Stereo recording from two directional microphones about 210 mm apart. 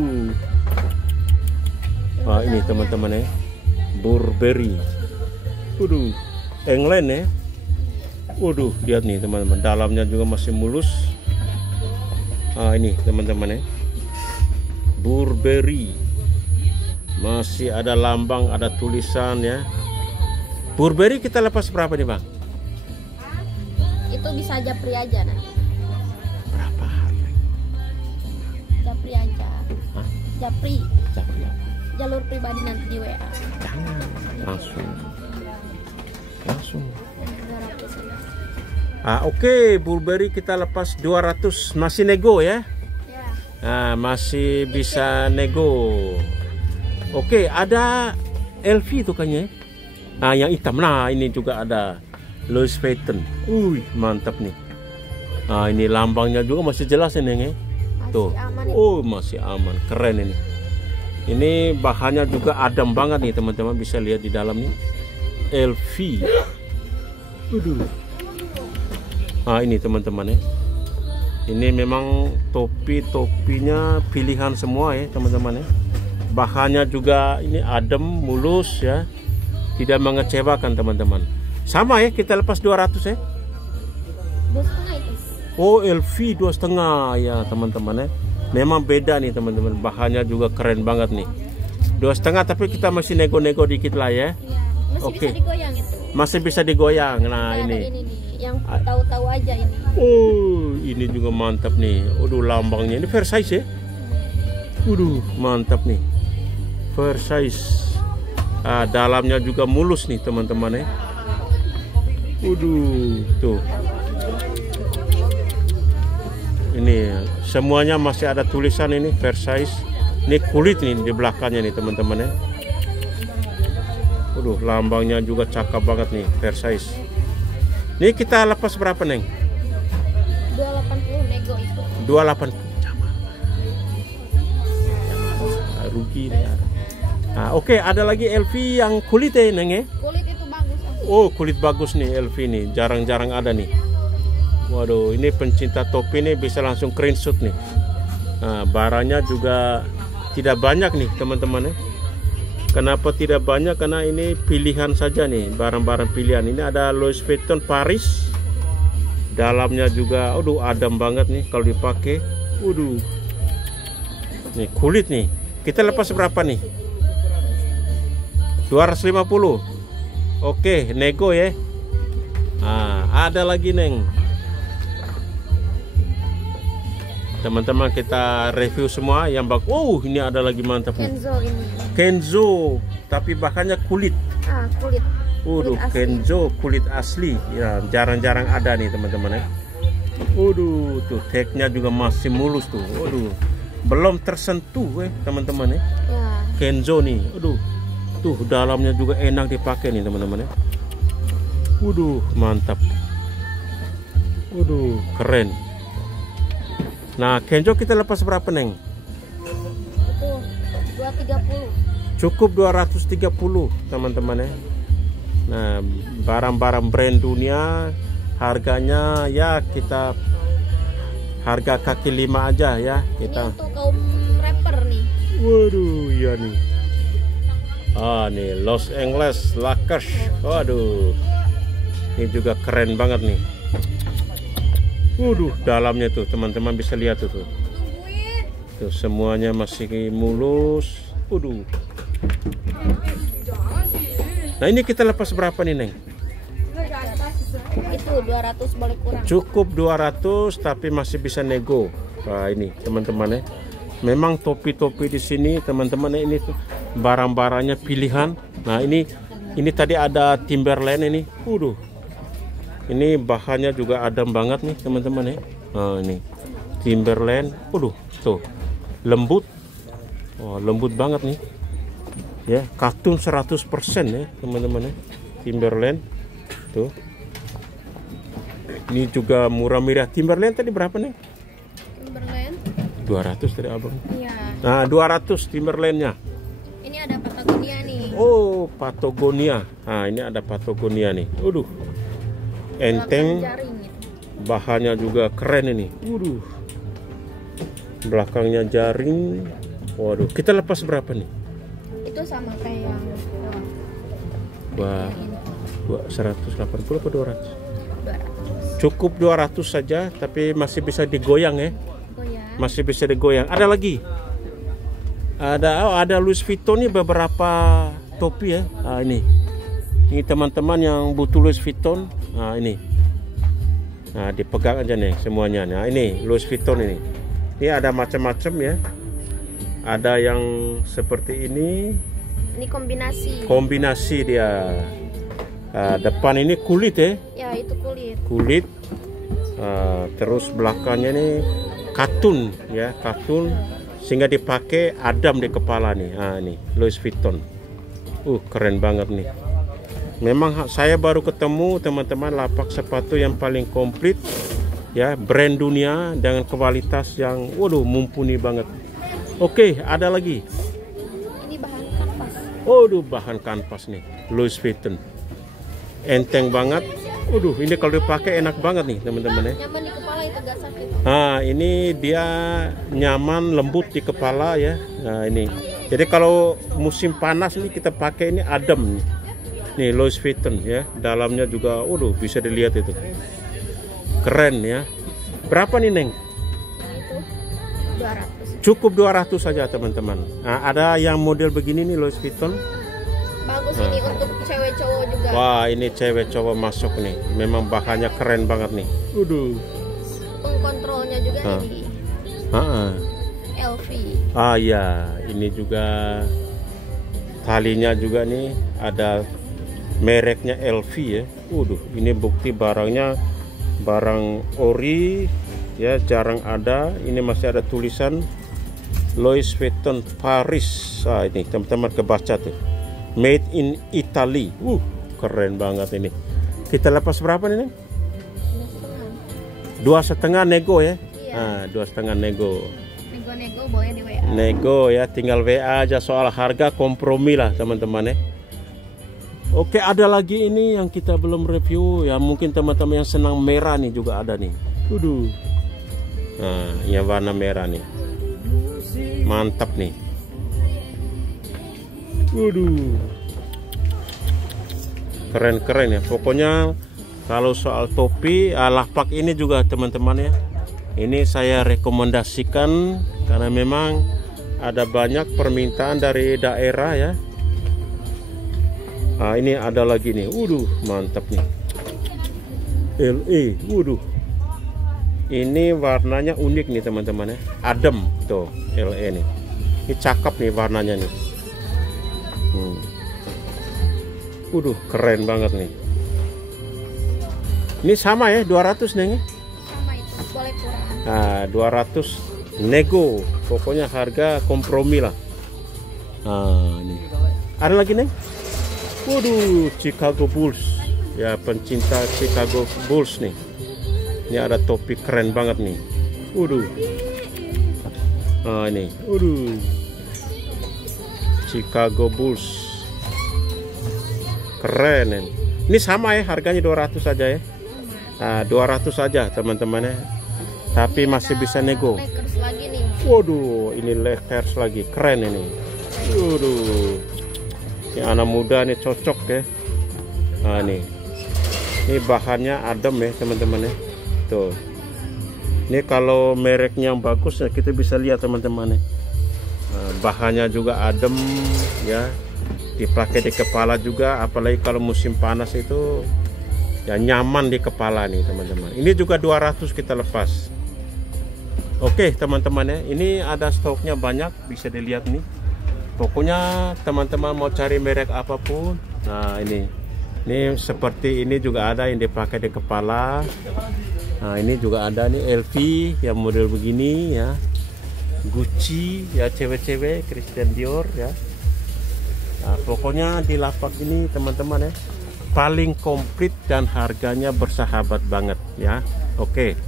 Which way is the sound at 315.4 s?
Centre (ahead or behind).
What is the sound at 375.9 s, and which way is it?
Speech, centre (ahead or behind).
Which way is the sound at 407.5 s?
5° left (ahead or behind).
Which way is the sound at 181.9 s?
20° right (ahead or behind).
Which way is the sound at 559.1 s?
10° left (ahead or behind).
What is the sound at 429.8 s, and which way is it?
Speech, 10° left (ahead or behind).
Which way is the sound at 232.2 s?
Centre (ahead or behind).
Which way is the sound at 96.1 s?
10° left (ahead or behind).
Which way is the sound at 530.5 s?
5° left (ahead or behind).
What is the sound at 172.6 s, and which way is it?
Speech, centre (ahead or behind).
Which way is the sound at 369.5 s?
25° left (ahead or behind).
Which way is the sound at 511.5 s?
Centre (ahead or behind).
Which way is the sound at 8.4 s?
5° left (ahead or behind).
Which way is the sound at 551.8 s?
Centre (ahead or behind).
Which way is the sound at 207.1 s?
5° left (ahead or behind).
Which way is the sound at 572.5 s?
10° left (ahead or behind).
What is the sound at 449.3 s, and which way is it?
Speech, centre (ahead or behind).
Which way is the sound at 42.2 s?
Centre (ahead or behind).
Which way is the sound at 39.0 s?
15° right (ahead or behind).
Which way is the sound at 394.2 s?
35° left (ahead or behind).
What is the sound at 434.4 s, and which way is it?
Speech, centre (ahead or behind).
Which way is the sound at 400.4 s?
40° left (ahead or behind).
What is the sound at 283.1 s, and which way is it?
Speech, centre (ahead or behind).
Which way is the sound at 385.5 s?
10° left (ahead or behind).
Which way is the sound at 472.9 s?
15° right (ahead or behind).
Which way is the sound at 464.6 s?
Centre (ahead or behind).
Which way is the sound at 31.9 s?
25° left (ahead or behind).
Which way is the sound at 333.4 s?
10° right (ahead or behind).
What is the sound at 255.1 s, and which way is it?
Speech, 15° left (ahead or behind).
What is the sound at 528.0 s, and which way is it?
A man's voice, 10° left (ahead or behind).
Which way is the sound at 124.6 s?
10° left (ahead or behind).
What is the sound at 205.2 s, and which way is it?
Speech, 5° left (ahead or behind).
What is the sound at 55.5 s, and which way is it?
Speech, 5° right (ahead or behind).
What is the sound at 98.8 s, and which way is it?
A woman's voice, 30° left (ahead or behind).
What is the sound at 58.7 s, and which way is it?
Speech, 5° left (ahead or behind).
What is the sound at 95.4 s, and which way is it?
A woman's voice, 30° left (ahead or behind).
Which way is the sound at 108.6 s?
5° left (ahead or behind).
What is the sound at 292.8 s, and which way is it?
Speech, centre (ahead or behind).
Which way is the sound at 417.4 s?
5° left (ahead or behind).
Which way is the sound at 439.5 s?
10° left (ahead or behind).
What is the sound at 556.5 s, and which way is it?
Speech, 5° right (ahead or behind).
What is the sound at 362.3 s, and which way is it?
A man's voice, 10° left (ahead or behind).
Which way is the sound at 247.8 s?
30° left (ahead or behind).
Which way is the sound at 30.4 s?
25° left (ahead or behind).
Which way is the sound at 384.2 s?
Centre (ahead or behind).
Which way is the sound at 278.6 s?
10° left (ahead or behind).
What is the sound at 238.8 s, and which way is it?
Speech, 5° right (ahead or behind).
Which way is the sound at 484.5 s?
10° left (ahead or behind).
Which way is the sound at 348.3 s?
5° right (ahead or behind).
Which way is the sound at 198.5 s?
5° left (ahead or behind).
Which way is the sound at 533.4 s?
Centre (ahead or behind).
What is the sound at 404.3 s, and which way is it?
Speech, 10° left (ahead or behind).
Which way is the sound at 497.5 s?
15° left (ahead or behind).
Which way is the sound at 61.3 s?
5° left (ahead or behind).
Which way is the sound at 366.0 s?
Centre (ahead or behind).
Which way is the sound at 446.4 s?
5° left (ahead or behind).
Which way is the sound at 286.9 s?
50° left (ahead or behind).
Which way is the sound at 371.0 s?
Centre (ahead or behind).